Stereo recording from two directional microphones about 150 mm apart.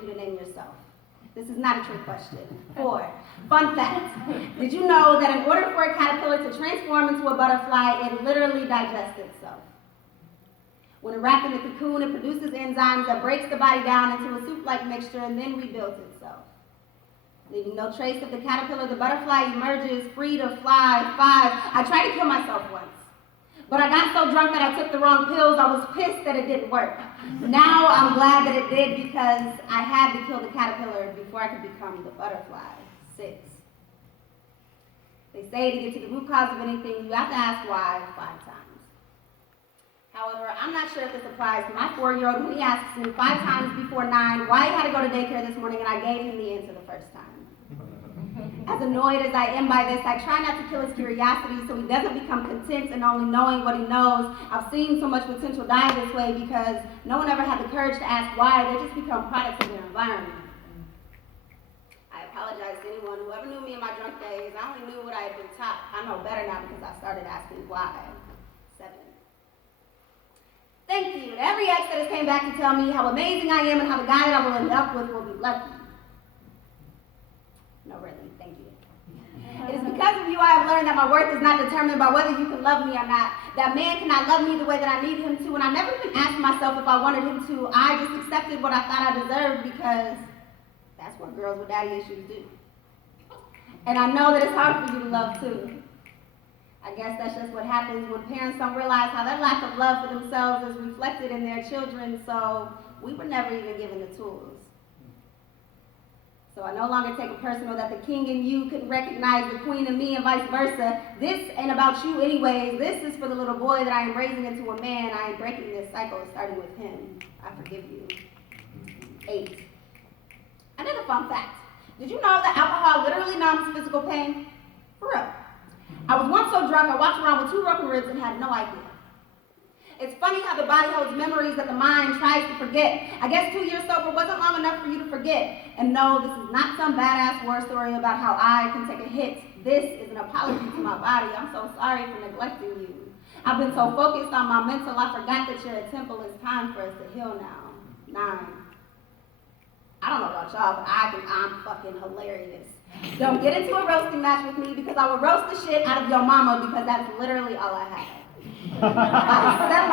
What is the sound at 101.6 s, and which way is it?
A woman's voice, 10° right (ahead or behind).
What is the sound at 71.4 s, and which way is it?
A woman's voice, 10° right (ahead or behind).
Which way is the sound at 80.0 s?
10° right (ahead or behind).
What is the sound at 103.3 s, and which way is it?
A woman's voice, 10° right (ahead or behind).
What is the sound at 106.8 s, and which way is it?
A woman's voice, 10° right (ahead or behind).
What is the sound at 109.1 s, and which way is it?
A woman's voice, 10° right (ahead or behind).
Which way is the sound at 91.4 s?
10° right (ahead or behind).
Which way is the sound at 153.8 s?
10° right (ahead or behind).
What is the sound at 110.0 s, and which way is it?
A woman's voice, 10° right (ahead or behind).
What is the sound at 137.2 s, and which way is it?
A woman's voice, 10° right (ahead or behind).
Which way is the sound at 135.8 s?
10° right (ahead or behind).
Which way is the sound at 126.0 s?
10° right (ahead or behind).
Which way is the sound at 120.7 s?
10° right (ahead or behind).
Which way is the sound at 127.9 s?
10° right (ahead or behind).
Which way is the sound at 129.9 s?
10° right (ahead or behind).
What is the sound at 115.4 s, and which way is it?
A woman's voice, 10° right (ahead or behind).